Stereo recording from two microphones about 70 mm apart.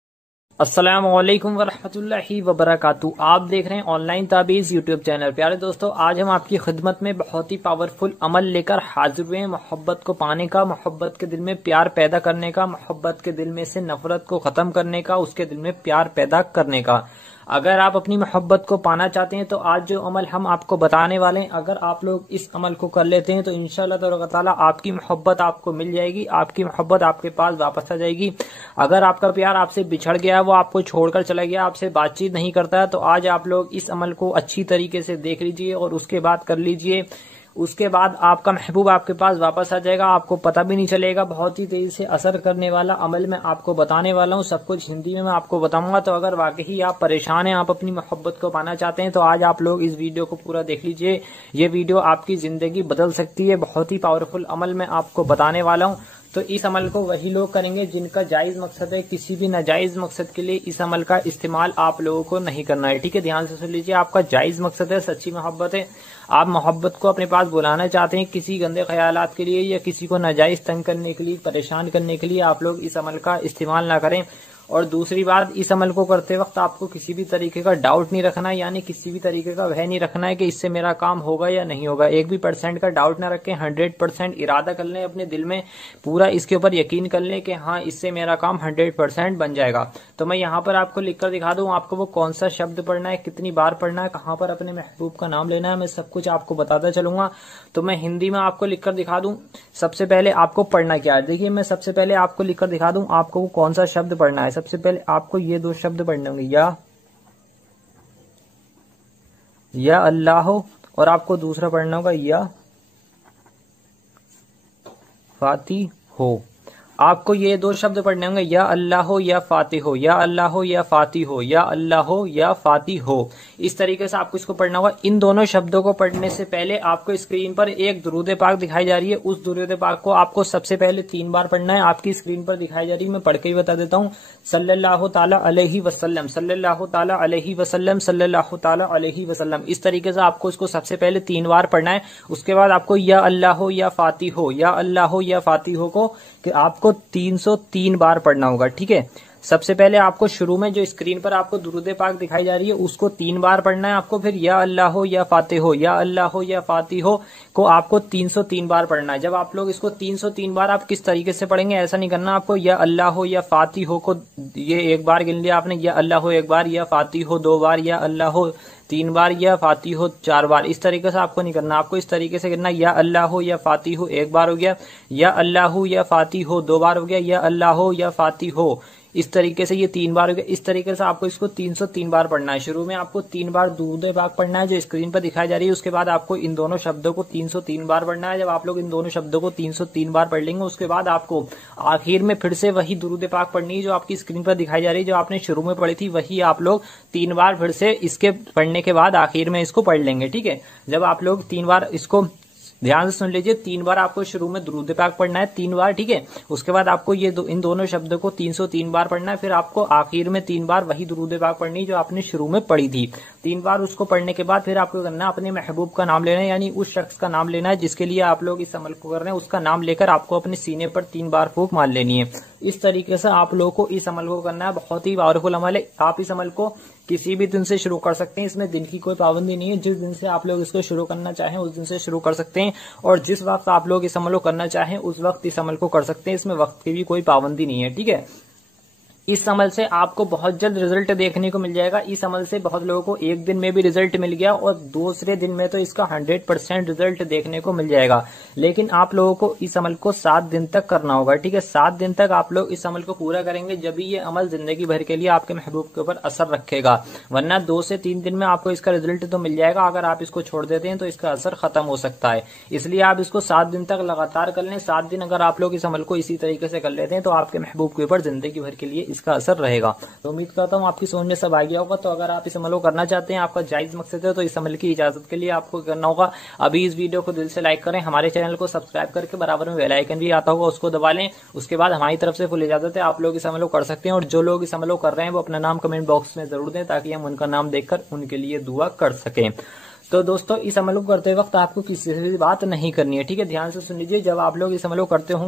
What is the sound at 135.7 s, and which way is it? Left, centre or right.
A man's voice, left.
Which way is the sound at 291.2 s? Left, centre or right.
Left.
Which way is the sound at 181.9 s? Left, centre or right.
Centre.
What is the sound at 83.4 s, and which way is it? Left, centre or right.
Speech, centre.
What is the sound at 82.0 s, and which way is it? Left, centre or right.
Speech, centre.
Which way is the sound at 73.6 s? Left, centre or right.
Centre.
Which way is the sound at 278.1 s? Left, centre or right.
Centre.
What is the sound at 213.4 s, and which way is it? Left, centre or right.
A man's voice, left.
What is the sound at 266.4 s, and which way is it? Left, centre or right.
Speech, centre.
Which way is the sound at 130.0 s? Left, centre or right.
Centre.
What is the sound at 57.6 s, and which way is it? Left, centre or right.
Speech, left.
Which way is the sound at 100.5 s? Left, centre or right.
Left.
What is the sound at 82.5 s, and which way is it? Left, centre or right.
Speech, left.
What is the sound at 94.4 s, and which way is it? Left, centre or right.
Speech, left.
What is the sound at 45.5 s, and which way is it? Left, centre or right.
Speech, centre.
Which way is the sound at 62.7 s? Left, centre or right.
Left.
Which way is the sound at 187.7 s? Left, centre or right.
Centre.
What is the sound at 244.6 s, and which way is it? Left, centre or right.
Speech, left.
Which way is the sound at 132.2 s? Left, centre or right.
Left.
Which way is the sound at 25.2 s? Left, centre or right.
Centre.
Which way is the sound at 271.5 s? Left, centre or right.
Left.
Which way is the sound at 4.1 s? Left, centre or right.
Left.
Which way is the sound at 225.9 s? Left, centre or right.
Left.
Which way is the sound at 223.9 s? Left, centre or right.
Left.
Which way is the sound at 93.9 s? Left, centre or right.
Left.